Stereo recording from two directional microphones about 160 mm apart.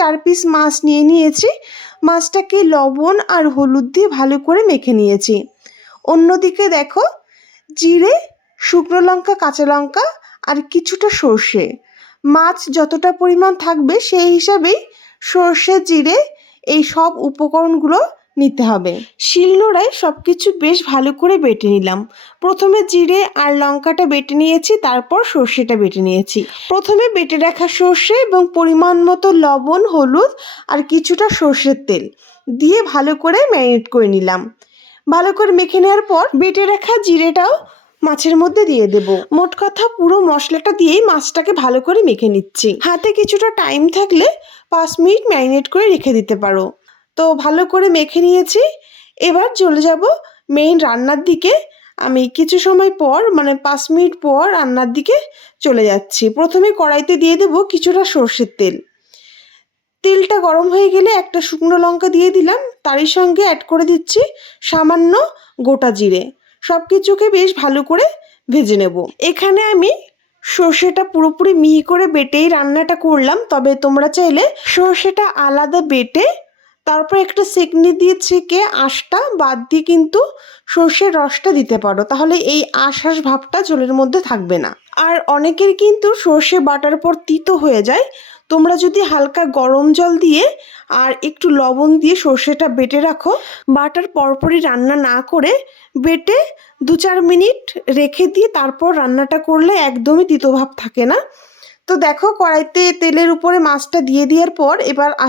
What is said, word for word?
চার পিস মাছ নিয়ে নিয়েছি। মাছটাকে লবণ আর হলুদ দিয়ে ভালো করে মেখে নিয়েছি। অন্যদিকে দেখো জিরে, শুকনো লঙ্কা, কাঁচা লঙ্কা আর কিছুটা সর্ষে, মাছ যতটা পরিমাণ থাকবে সেই হিসাবেই সর্ষে, জিরে এই সব উপকরণগুলো নিতে হবে। শিলনোড়ায় সব কিছু বেশ ভালো করে বেটে নিলাম। প্রথমে জিরে আর লঙ্কাটা বেটে নিয়েছি, তারপর সর্ষেটা বেটে নিয়েছি। প্রথমে বেটে রাখা সর্ষে এবং পরিমাণ মতো লবণ, হলুদ আর কিছুটা সর্ষের তেল দিয়ে ভালো করে ম্যারিনেট করে নিলাম। ভালো করে মেখে নেওয়ার পর বেটে রাখা জিরেটাও মাছের মধ্যে দিয়ে দেব। মোট কথা পুরো মশলাটা দিয়েই মাছটাকে ভালো করে মেখে নিচ্ছি। হাতে কিছুটা টাইম থাকলে পাঁচ মিনিট ম্যারিনেট করে রেখে দিতে পারো। তো ভালো করে মেখে নিয়েছি। এবার চলে যাব মেইন রান্নার দিকে। আমি কিছু সময় পর মানে পাঁচ মিনিট পর রান্নার দিকে চলে যাচ্ছি। প্রথমে কড়াইতে দিয়ে দেব কিছুটা সর্ষের তেল। তেলটা গরম হয়ে গেলে একটা শুকনো লঙ্কা দিয়ে দিলাম, তারই সঙ্গে অ্যাড করে দিচ্ছি সামান্য গোটা জিরে। সব কিছুকে বেশ ভালো করে ভেজে নেব। এখানে আমি সর্ষেটা পুরোপুরি মিহি করে বেটেই রান্নাটা করলাম, তবে তোমরা চাইলে সর্ষেটা আলাদা বেটে তারপর একটা সেকনি দিয়ে ছেঁকে আঁশটা বাদ দিয়ে কিন্তু সর্ষের রসটা দিতে পারো, তাহলে এই আঁশ আঁশ ভাবটা ঝোলের মধ্যে থাকবে না। আর অনেকের কিন্তু সর্ষে বাটার পর তিতো হয়ে যায়। তোমরা যদি হালকা গরম জল দিয়ে আর একটু লবণ দিয়ে সর্ষেটা বেটে রাখো, বাটার পরপরই রান্না না করে বেটে দু চার মিনিট রেখে দিয়ে তারপর রান্নাটা করলে একদমই তিতো ভাব থাকে না। তো দেখো কড়াইতে তেলের উপরে মাছটা দিয়ে দেওয়ার পর এবার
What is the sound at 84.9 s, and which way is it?
Speech, 45° left (ahead or behind).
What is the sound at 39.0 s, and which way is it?
A woman's voice, 50° left (ahead or behind).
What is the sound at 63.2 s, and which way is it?
Speech, 35° left (ahead or behind).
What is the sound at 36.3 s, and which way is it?
Speech, 35° left (ahead or behind).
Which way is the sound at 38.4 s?
25° left (ahead or behind).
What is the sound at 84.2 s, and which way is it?
Speech, 30° left (ahead or behind).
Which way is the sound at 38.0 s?
45° left (ahead or behind).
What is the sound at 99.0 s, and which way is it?
Speech, 35° left (ahead or behind).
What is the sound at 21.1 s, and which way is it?
Speech, 40° left (ahead or behind).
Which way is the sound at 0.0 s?
25° left (ahead or behind).